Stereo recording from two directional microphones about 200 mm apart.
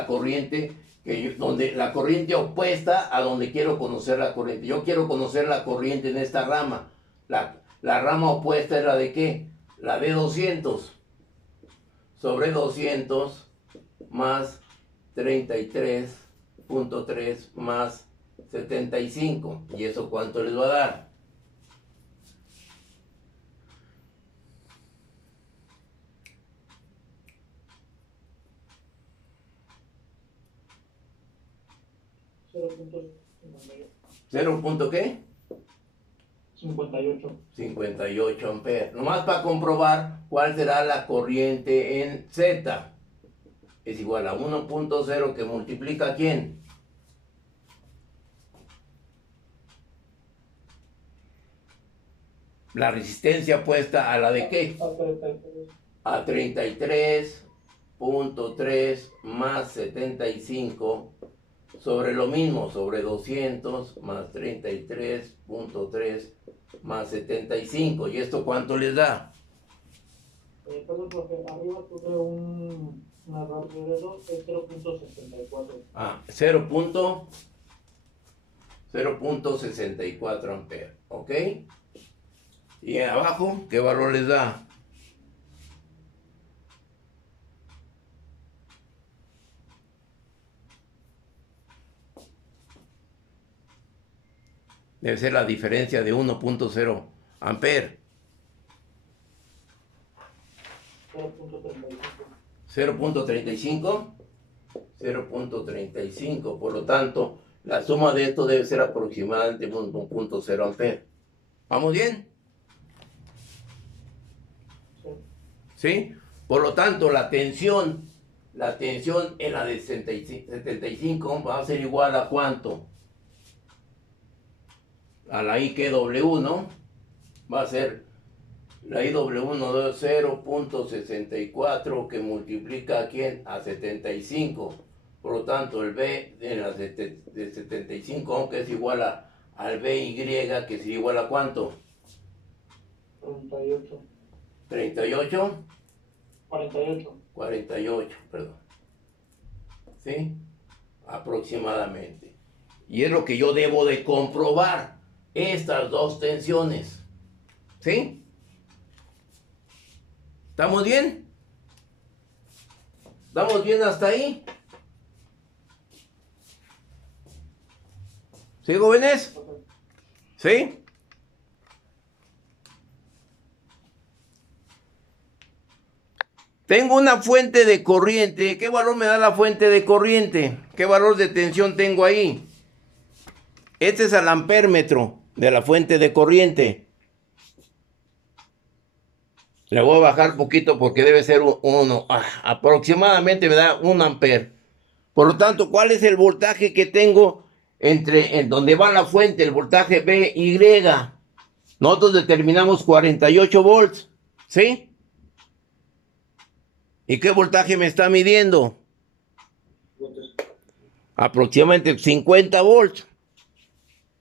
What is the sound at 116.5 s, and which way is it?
Speech, 55° left (ahead or behind).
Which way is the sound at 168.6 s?
20° left (ahead or behind).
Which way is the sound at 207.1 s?
45° right (ahead or behind).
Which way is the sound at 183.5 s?
5° left (ahead or behind).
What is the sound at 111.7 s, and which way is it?
Speech, 40° left (ahead or behind).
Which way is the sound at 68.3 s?
20° left (ahead or behind).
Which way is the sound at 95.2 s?
55° left (ahead or behind).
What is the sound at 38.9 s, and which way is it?
Speech, 5° left (ahead or behind).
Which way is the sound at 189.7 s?
40° right (ahead or behind).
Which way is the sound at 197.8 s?
20° right (ahead or behind).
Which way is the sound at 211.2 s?
45° right (ahead or behind).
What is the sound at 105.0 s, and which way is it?
Speech, 5° left (ahead or behind).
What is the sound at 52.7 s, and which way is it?
Speech, 50° left (ahead or behind).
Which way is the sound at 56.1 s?
10° left (ahead or behind).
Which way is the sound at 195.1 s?
20° right (ahead or behind).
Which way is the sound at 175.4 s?
35° left (ahead or behind).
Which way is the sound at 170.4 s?
Centre (ahead or behind).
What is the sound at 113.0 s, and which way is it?
Shuffling cards, 35° left (ahead or behind).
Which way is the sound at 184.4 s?
35° right (ahead or behind).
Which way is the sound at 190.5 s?
55° right (ahead or behind).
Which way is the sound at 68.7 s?
45° left (ahead or behind).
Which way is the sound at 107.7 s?
5° left (ahead or behind).